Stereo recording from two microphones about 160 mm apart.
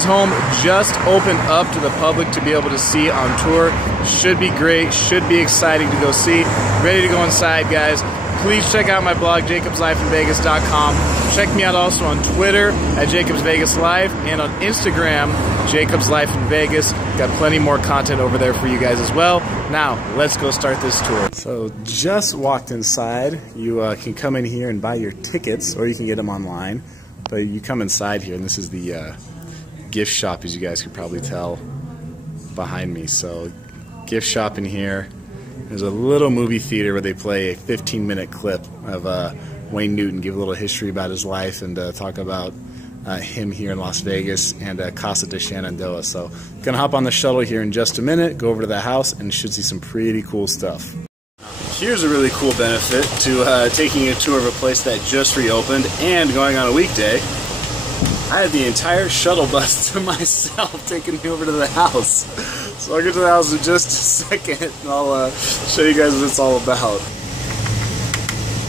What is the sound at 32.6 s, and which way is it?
Speech, 5° left (ahead or behind).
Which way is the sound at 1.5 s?
5° left (ahead or behind).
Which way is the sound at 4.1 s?
5° left (ahead or behind).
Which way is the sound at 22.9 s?
15° left (ahead or behind).